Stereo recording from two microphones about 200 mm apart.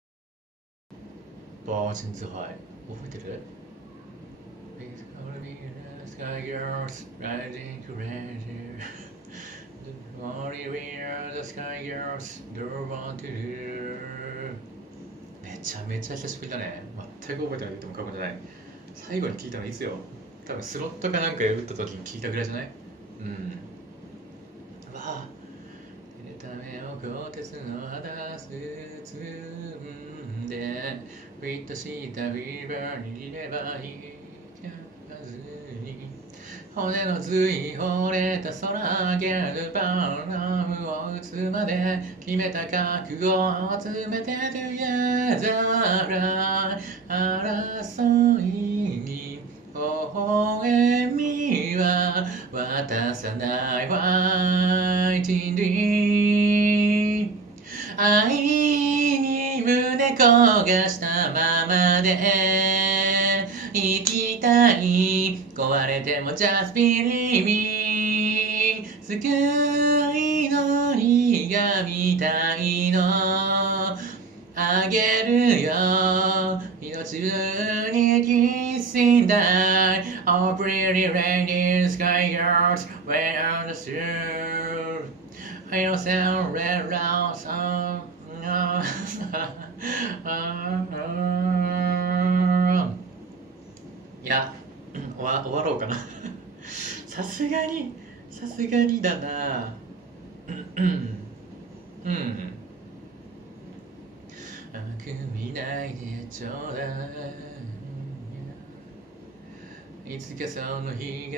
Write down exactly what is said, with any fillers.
Barton's High. What if I did it? It's gonna be in the sky, girls, riding around here. The morning around the sky, girls, don't want to hear. めちゃめちゃ久しぶりだね。全く覚えてないけども過言じゃない。最後に聞いたのいつよ。多分スロットかなんかで打った時に聞いたぐらいじゃない？うん。わあ。寝るためを鋼鉄の肌スーツんで、フィットしたビーバーにいればいいかずに。骨の髄折れた空ゲルバラムを打つまで決めた覚悟を集めて Together 争いに微笑みは渡さない Fighting Dream 愛に胸焦がしたままで生きたい壊れても Just believe me 救いの日が見たいのあげるよ命分にkissing die Oh pretty lady sky girls way on the street I don't sound red rose oh noいや、終わ、終わろうかなさすがにさすがにだなうんうん甘く見ないでちょうだいいつかその日が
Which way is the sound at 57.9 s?
45° right (ahead or behind).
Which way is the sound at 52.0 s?
45° right (ahead or behind).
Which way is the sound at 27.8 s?
40° right (ahead or behind).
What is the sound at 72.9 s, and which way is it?
Mantra, 40° right (ahead or behind).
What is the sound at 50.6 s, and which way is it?
Music, 40° right (ahead or behind).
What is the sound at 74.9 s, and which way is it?
Mantra, 40° right (ahead or behind).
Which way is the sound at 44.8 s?
40° right (ahead or behind).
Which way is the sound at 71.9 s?
45° right (ahead or behind).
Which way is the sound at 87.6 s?
45° right (ahead or behind).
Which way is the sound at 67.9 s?
45° right (ahead or behind).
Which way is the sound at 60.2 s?
40° right (ahead or behind).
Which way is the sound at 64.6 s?
40° right (ahead or behind).